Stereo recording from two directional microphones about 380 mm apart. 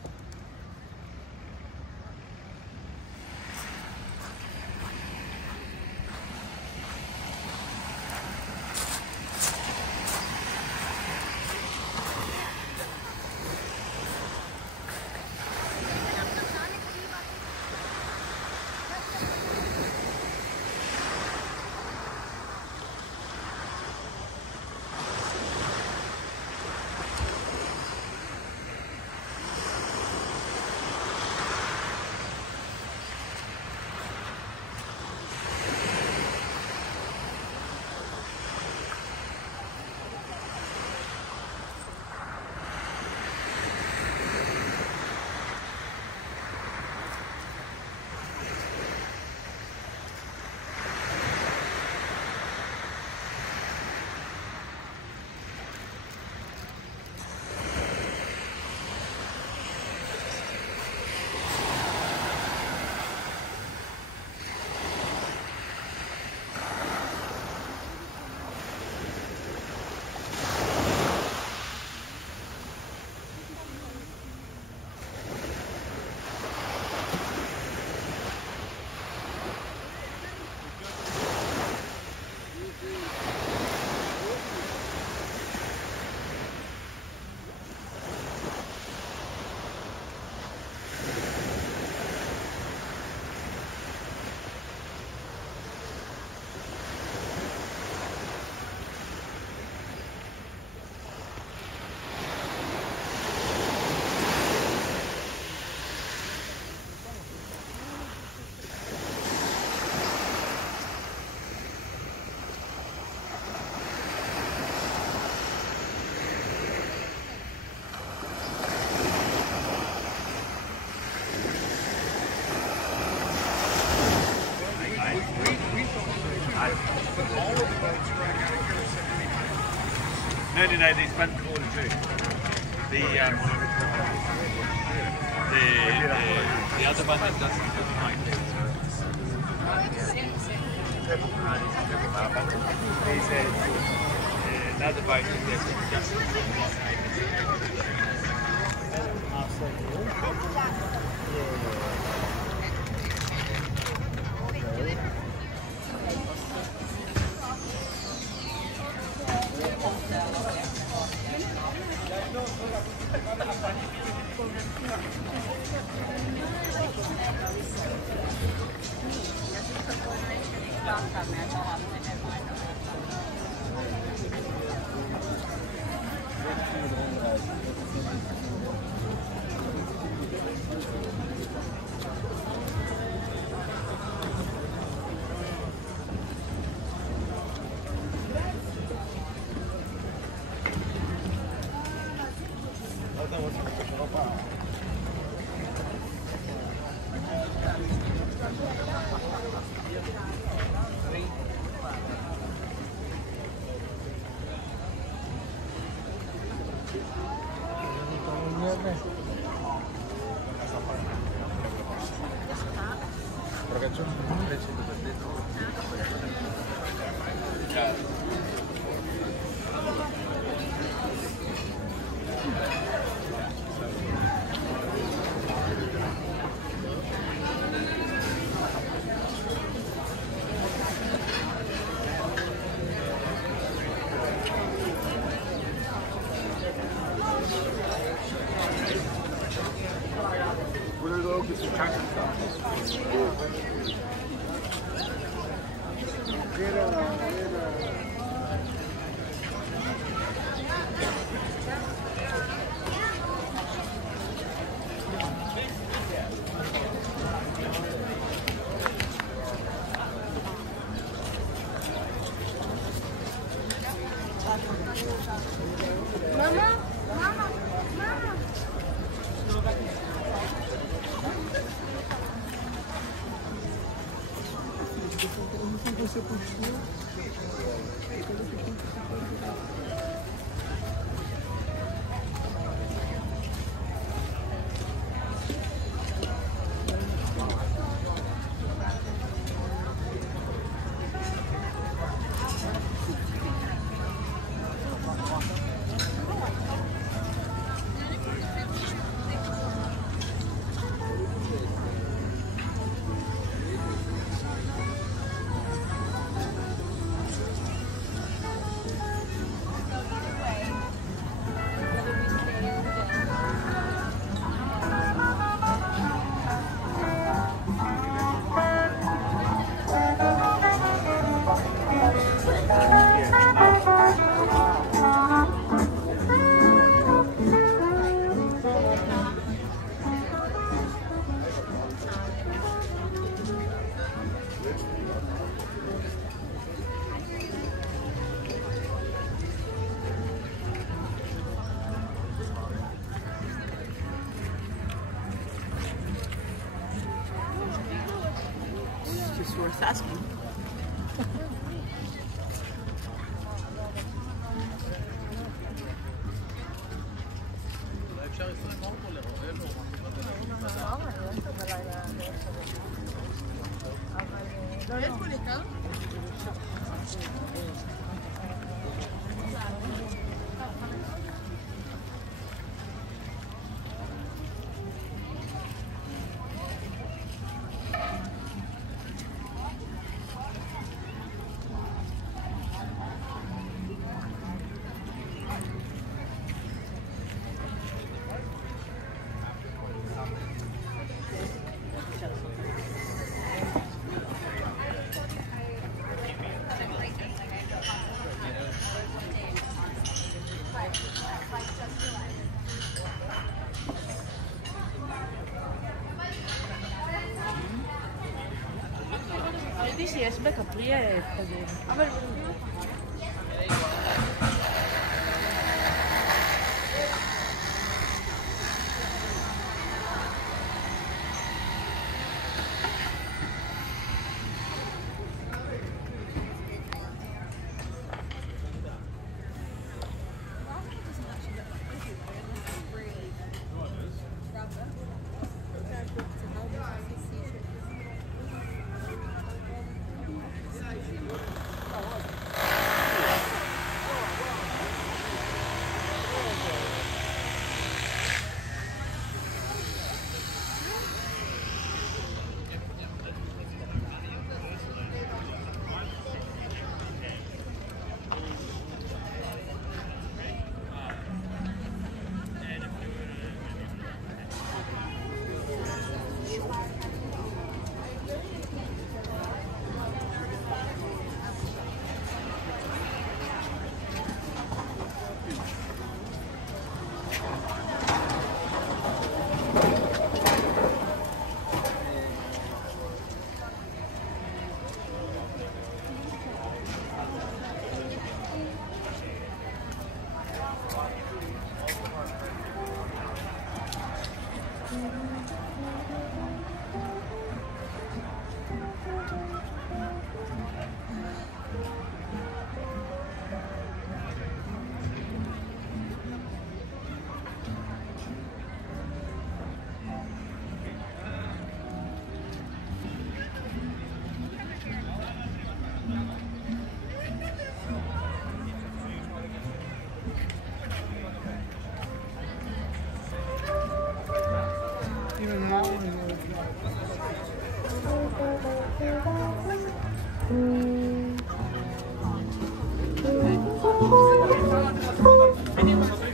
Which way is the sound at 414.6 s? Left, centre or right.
Left.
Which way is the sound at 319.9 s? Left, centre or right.
Centre.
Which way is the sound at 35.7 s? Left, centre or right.
Left.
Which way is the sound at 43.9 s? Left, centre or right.
Left.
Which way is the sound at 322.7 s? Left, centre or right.
Right.